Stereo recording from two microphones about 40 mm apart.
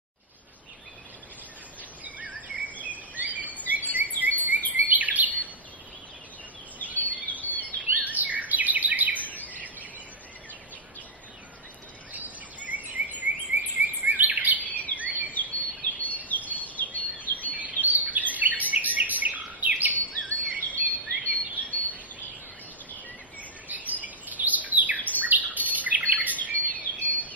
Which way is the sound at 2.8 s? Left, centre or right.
Right.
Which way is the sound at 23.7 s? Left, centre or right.
Right.